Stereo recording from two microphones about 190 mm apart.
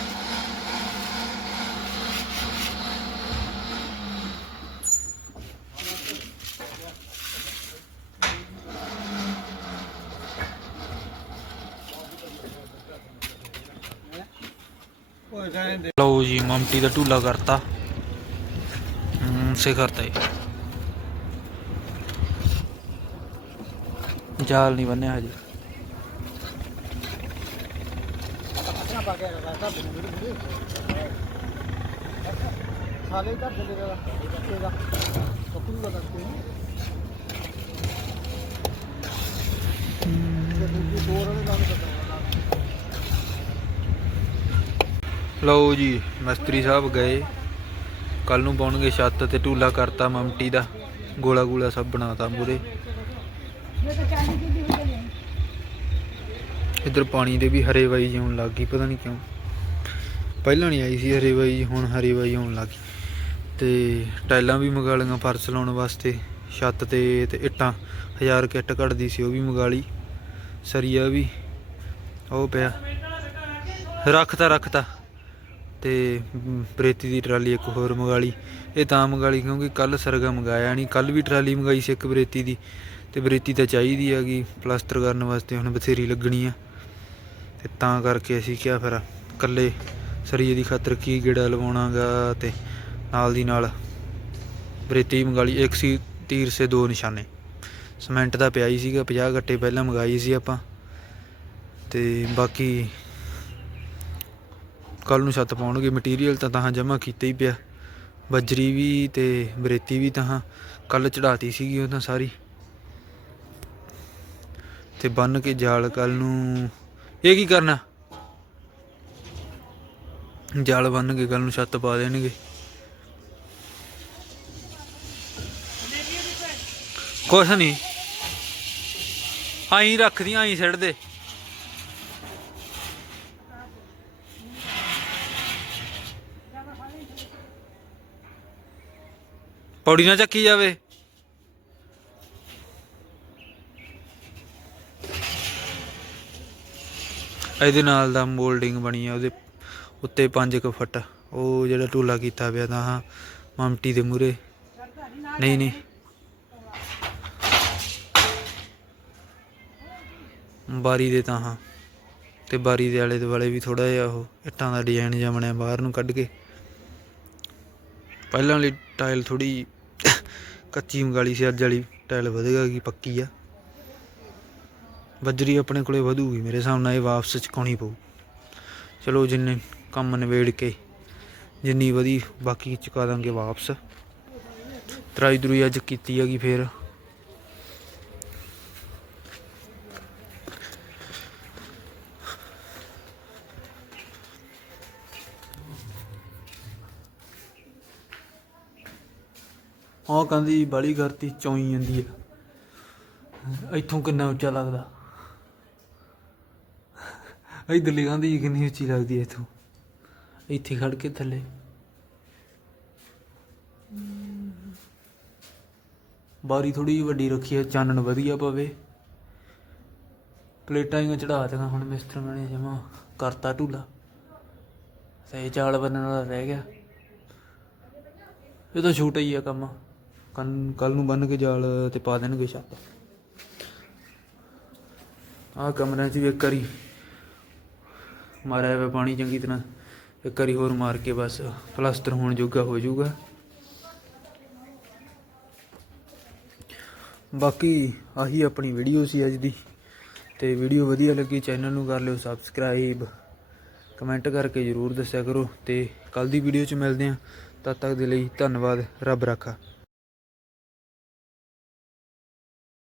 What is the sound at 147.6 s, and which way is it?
Speech, centre (ahead or behind).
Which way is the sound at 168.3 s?
5° left (ahead or behind).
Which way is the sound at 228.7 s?
Centre (ahead or behind).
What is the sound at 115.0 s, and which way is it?
Speech, 10° right (ahead or behind).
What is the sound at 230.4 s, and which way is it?
Speech, 20° left (ahead or behind).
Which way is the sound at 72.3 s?
5° right (ahead or behind).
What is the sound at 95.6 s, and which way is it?
Speech, centre (ahead or behind).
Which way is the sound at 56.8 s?
5° left (ahead or behind).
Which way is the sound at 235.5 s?
10° left (ahead or behind).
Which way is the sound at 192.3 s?
10° left (ahead or behind).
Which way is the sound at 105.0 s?
5° left (ahead or behind).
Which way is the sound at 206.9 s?
Centre (ahead or behind).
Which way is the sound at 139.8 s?
Centre (ahead or behind).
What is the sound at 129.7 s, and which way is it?
A man's voice, 5° left (ahead or behind).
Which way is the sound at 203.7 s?
Centre (ahead or behind).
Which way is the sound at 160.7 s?
5° left (ahead or behind).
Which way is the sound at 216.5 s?
Centre (ahead or behind).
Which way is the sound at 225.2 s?
5° left (ahead or behind).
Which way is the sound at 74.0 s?
5° right (ahead or behind).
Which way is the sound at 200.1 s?
Centre (ahead or behind).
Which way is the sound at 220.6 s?
5° right (ahead or behind).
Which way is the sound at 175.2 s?
5° right (ahead or behind).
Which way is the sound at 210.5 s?
Centre (ahead or behind).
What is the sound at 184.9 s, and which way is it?
Speech, 10° left (ahead or behind).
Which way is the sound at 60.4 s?
Centre (ahead or behind).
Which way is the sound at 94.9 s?
5° left (ahead or behind).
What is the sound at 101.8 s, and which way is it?
Speech, centre (ahead or behind).